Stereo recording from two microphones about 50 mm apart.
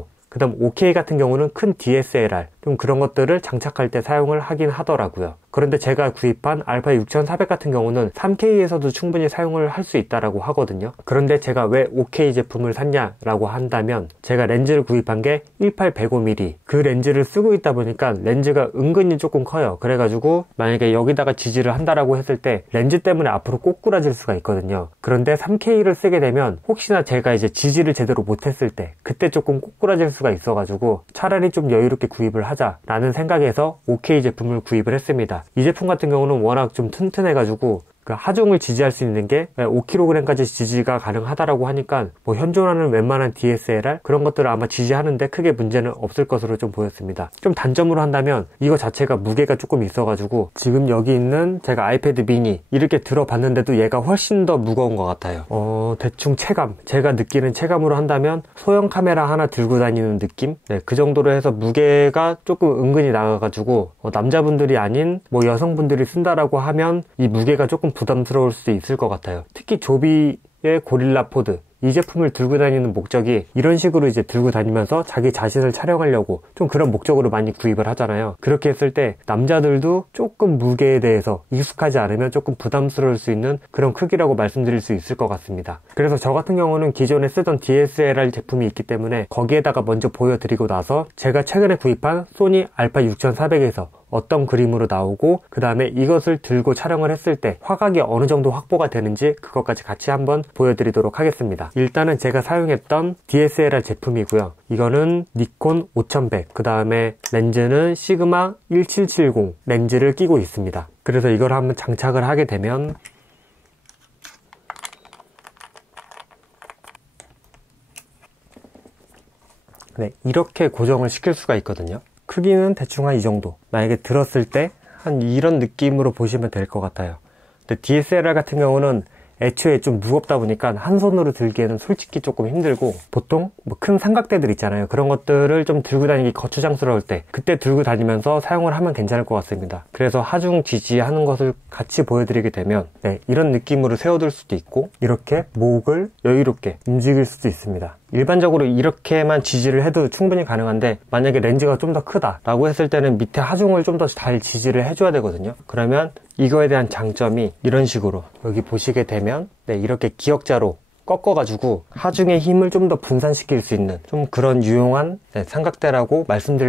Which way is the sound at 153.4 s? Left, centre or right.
Right.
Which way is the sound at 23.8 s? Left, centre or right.
Right.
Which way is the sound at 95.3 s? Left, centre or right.
Right.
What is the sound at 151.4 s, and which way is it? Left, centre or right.
Speech, right.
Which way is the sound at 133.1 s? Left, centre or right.
Right.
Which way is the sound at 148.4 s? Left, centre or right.
Right.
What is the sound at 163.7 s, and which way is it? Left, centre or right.
Speech, centre.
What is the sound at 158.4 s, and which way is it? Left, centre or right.
Speech, right.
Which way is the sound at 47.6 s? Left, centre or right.
Right.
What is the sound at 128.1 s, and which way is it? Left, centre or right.
Speech, right.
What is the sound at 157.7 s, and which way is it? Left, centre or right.
Speech, centre.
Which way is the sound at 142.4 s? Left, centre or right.
Right.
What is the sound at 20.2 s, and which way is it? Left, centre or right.
Speech, centre.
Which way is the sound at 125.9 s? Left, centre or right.
Right.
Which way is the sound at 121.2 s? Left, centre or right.
Right.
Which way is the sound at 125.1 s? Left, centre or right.
Centre.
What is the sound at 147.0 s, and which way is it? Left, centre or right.
Speech, right.